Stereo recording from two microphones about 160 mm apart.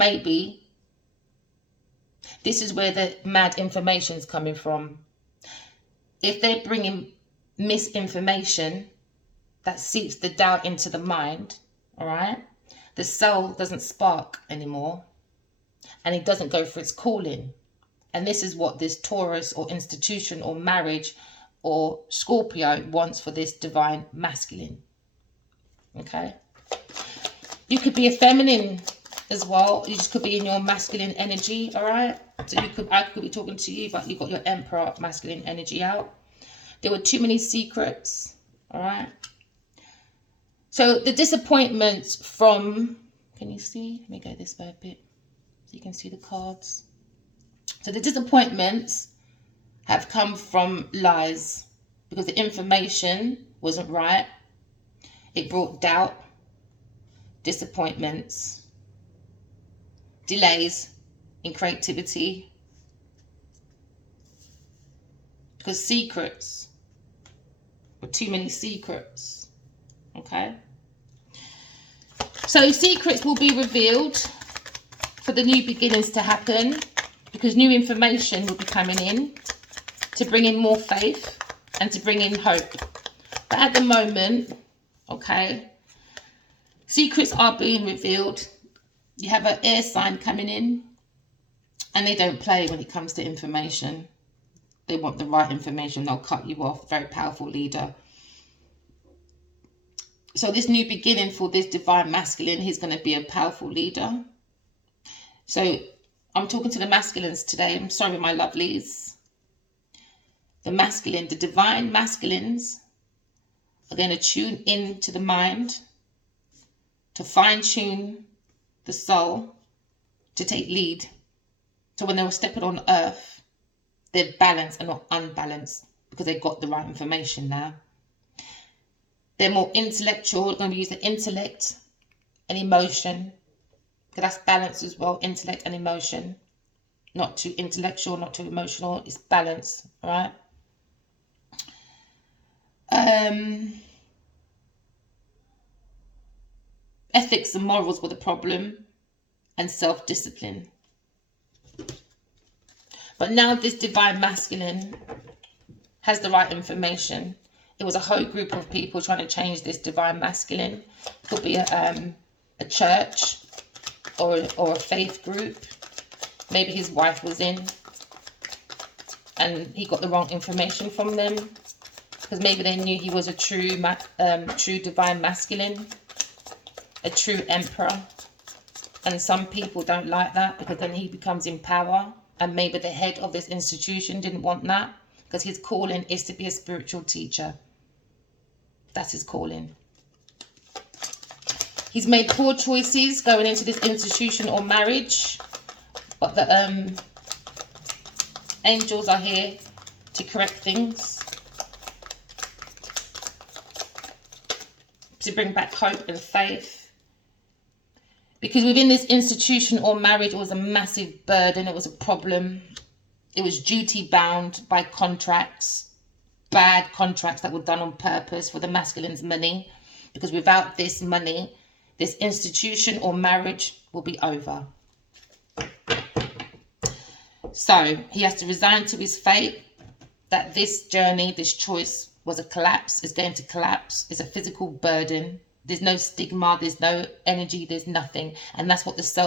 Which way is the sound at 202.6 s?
25° left (ahead or behind).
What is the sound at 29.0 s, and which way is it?
Computer keyboard, 30° left (ahead or behind).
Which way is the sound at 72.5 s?
30° left (ahead or behind).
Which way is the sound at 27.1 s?
30° left (ahead or behind).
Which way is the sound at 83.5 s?
30° left (ahead or behind).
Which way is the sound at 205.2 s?
40° left (ahead or behind).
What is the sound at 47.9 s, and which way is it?
Speech, 40° left (ahead or behind).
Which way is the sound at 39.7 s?
40° left (ahead or behind).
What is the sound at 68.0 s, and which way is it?
Speech, 40° left (ahead or behind).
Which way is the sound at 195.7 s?
35° left (ahead or behind).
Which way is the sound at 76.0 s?
30° left (ahead or behind).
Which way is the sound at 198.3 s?
35° left (ahead or behind).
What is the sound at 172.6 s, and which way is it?
Speech, 40° left (ahead or behind).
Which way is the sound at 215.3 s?
30° left (ahead or behind).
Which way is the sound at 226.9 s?
35° left (ahead or behind).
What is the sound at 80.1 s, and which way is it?
A woman's voice, 30° left (ahead or behind).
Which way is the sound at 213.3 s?
30° left (ahead or behind).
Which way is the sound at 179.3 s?
40° left (ahead or behind).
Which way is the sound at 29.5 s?
40° left (ahead or behind).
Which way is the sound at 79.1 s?
5° left (ahead or behind).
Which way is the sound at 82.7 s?
Centre (ahead or behind).